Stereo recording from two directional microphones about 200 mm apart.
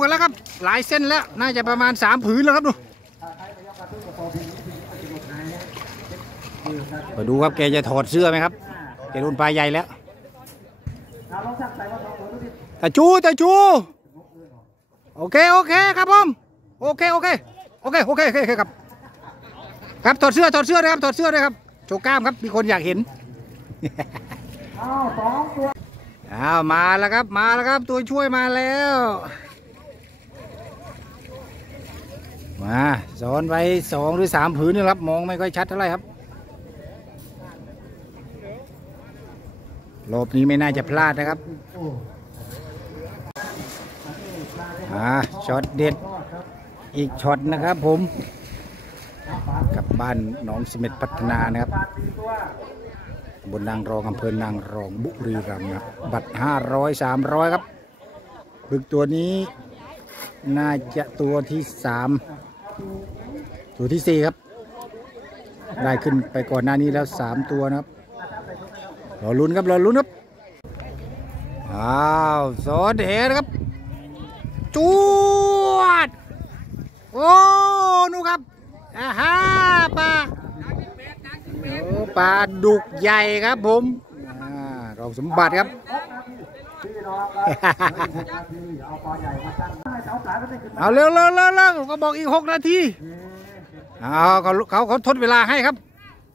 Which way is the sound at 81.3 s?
10° left (ahead or behind).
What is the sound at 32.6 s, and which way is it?
Speech, centre (ahead or behind).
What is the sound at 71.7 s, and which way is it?
Speech, centre (ahead or behind).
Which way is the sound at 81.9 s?
Centre (ahead or behind).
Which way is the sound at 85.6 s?
15° left (ahead or behind).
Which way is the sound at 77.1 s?
Centre (ahead or behind).